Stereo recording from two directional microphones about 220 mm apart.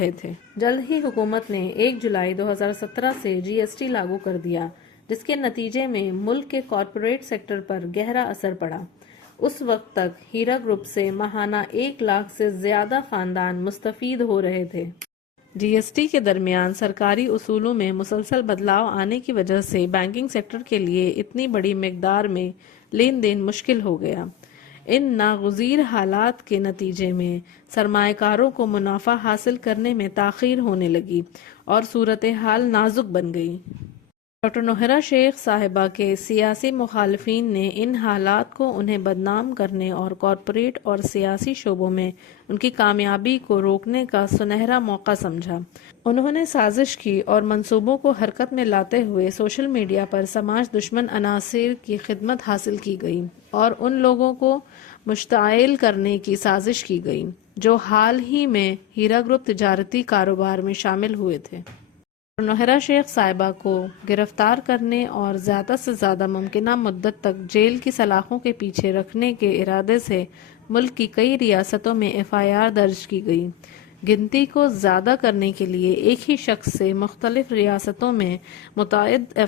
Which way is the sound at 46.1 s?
30° left (ahead or behind).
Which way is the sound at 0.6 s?
20° left (ahead or behind).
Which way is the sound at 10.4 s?
20° left (ahead or behind).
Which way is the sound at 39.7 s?
45° left (ahead or behind).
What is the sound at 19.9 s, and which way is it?
A woman's voice, 40° left (ahead or behind).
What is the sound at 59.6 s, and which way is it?
A woman's voice, 45° left (ahead or behind).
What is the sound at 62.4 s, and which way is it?
A woman's voice, 35° left (ahead or behind).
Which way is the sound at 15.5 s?
30° left (ahead or behind).